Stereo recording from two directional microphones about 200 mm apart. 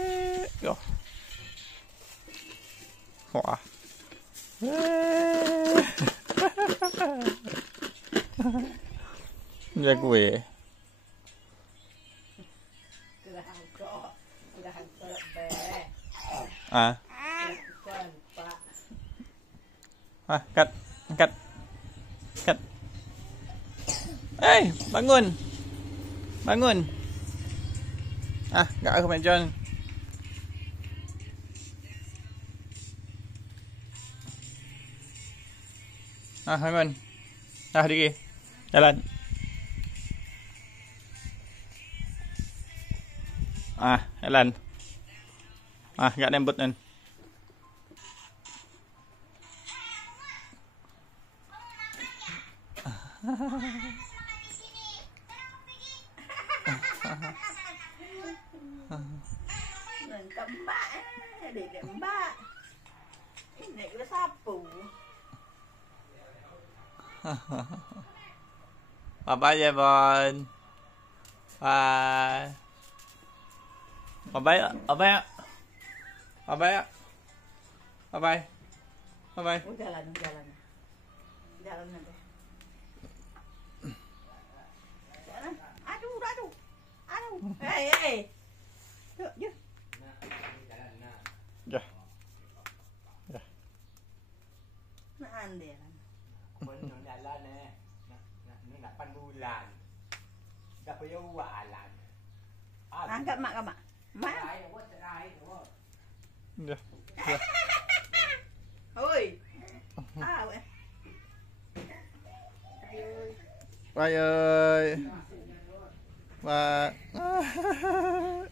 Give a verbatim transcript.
Ja. Åh. Ya gue. À. À, cắt, cắt, cắt. Eh, bangun, bangun. Ah, gak ke meja. Ah, bangun. Ah, diri. Jalan. Ah, jalan. Ah, gak nembut kan. Mbak, dedek mbak. Ini kita sapu. Bye ya Bon. Bye. Bye bye. Bye bye. Bye bye. Bye bye. Bye bye. Jalan, jalan. Jalan nanti. Jalan. Aduh, aduh. Aduh. Hei, hei. Yuk, yuk. Ya. Ya. Nah, ande kan.คนjalan eh. Nak nak nak pandulan. Dah perlu walan. Angkat mak ke mak? Mak. Ya. Ya. Oi. Ah, weh. Bye ơi. Bye.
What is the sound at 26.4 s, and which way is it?
A man's voice, 5° right (ahead or behind).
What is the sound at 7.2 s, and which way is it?
Crumpling, 10° left (ahead or behind).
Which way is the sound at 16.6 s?
5° left (ahead or behind).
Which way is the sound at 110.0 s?
Centre (ahead or behind).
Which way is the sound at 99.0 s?
10° left (ahead or behind).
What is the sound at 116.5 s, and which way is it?
Speech, centre (ahead or behind).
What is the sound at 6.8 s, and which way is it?
Dog, 10° right (ahead or behind).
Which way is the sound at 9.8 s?
20° right (ahead or behind).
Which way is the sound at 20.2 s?
10° right (ahead or behind).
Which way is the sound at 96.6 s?
10° left (ahead or behind).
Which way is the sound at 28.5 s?
20° right (ahead or behind).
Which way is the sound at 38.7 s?
30° left (ahead or behind).